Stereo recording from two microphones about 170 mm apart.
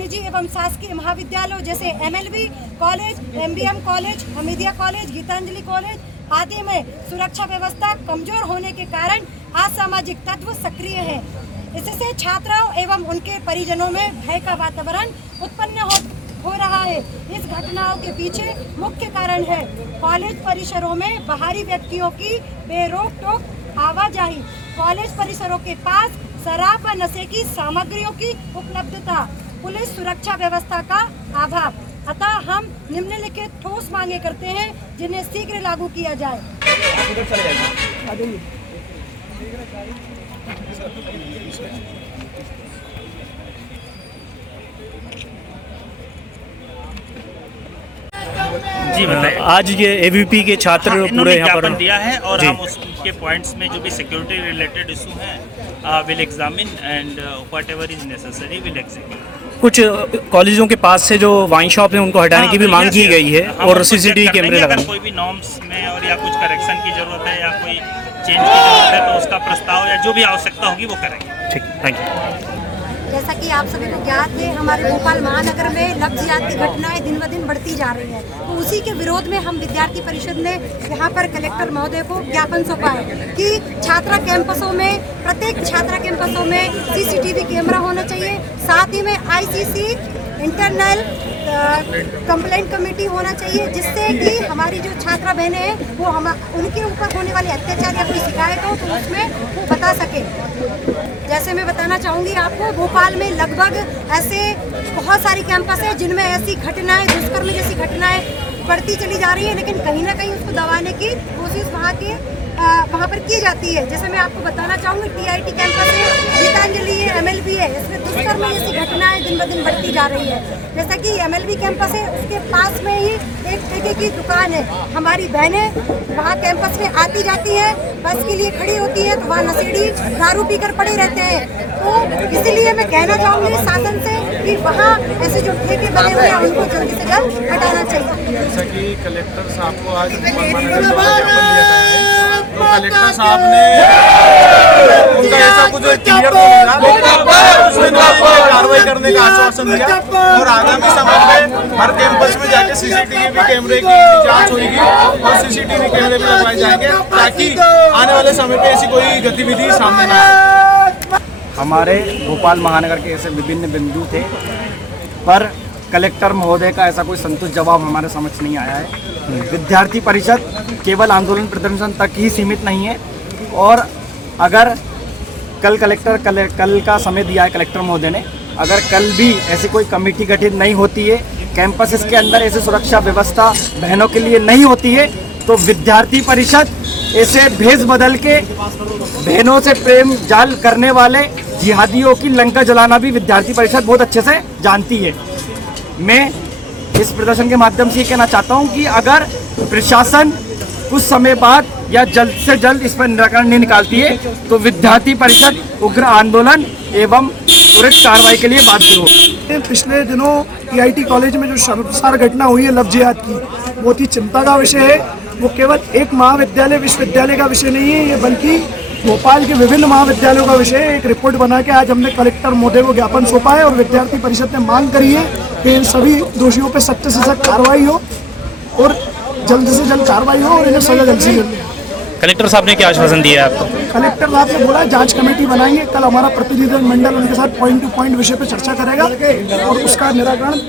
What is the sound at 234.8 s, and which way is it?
Speech, 20° right (ahead or behind).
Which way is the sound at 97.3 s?
Centre (ahead or behind).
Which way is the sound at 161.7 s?
15° right (ahead or behind).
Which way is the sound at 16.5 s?
35° right (ahead or behind).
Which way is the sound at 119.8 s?
10° right (ahead or behind).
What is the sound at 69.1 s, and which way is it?
Speech, 20° right (ahead or behind).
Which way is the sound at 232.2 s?
Centre (ahead or behind).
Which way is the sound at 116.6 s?
5° right (ahead or behind).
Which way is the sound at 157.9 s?
15° right (ahead or behind).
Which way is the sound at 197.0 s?
15° right (ahead or behind).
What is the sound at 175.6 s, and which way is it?
Speech, 15° right (ahead or behind).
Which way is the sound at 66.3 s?
5° right (ahead or behind).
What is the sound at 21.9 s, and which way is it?
A woman's voice, 35° right (ahead or behind).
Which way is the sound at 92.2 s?
Centre (ahead or behind).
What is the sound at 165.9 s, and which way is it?
Speech, 15° right (ahead or behind).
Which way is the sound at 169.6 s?
15° right (ahead or behind).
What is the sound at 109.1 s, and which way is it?
Speech, centre (ahead or behind).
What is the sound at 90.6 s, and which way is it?
Speech, centre (ahead or behind).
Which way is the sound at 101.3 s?
Centre (ahead or behind).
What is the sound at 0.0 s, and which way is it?
A woman's voice, 35° right (ahead or behind).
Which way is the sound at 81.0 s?
Centre (ahead or behind).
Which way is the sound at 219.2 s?
20° right (ahead or behind).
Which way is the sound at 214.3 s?
20° right (ahead or behind).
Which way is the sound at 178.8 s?
75° right (ahead or behind).